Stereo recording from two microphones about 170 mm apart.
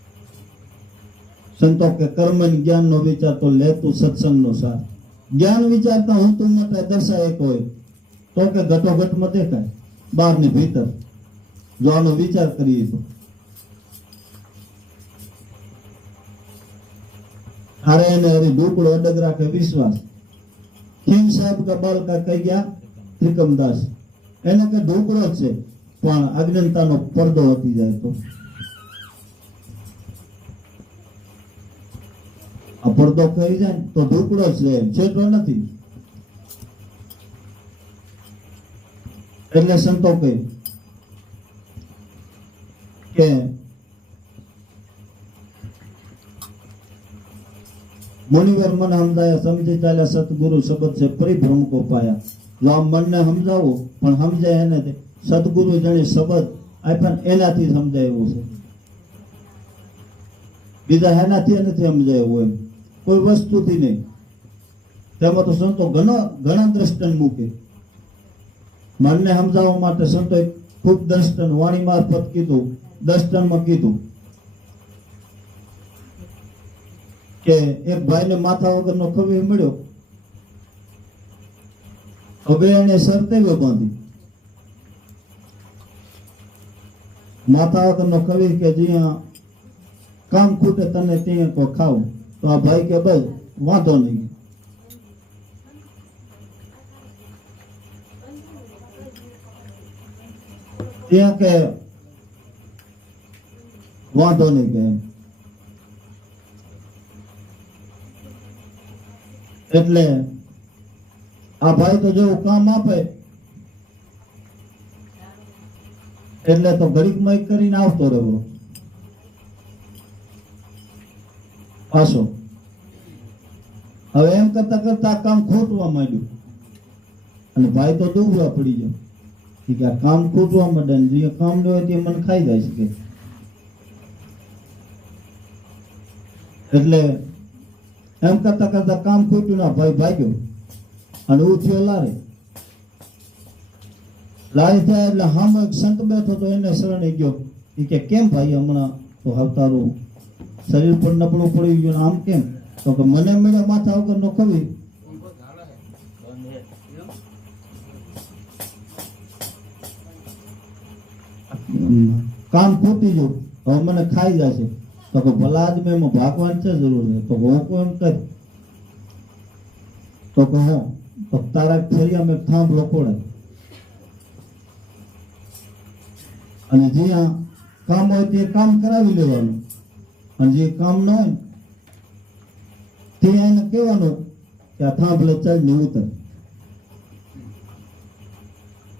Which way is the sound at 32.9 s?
55° right (ahead or behind).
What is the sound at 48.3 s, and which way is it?
A man's voice, 55° right (ahead or behind).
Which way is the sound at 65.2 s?
55° right (ahead or behind).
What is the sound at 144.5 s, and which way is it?
A man's voice, 55° right (ahead or behind).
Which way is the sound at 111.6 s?
55° right (ahead or behind).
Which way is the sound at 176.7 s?
55° right (ahead or behind).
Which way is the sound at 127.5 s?
55° right (ahead or behind).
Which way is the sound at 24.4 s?
55° right (ahead or behind).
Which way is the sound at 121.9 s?
55° right (ahead or behind).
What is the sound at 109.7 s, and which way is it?
A man's voice, 55° right (ahead or behind).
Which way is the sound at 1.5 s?
55° right (ahead or behind).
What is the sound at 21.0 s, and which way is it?
A man's voice, 55° right (ahead or behind).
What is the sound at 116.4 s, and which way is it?
A man's voice, 55° right (ahead or behind).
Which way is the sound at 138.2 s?
55° right (ahead or behind).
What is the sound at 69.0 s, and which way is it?
A man's voice, 55° right (ahead or behind).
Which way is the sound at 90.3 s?
55° right (ahead or behind).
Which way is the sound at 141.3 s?
55° right (ahead or behind).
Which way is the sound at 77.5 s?
55° right (ahead or behind).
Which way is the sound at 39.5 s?
55° right (ahead or behind).